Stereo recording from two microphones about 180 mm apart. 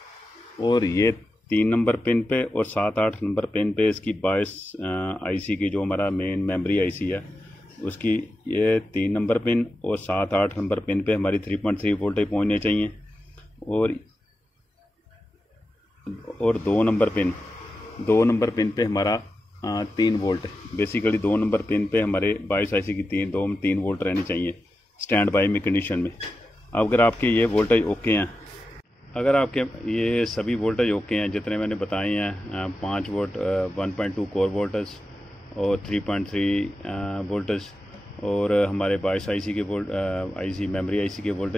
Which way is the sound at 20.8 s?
10° left (ahead or behind).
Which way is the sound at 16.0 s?
5° left (ahead or behind).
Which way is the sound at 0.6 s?
25° left (ahead or behind).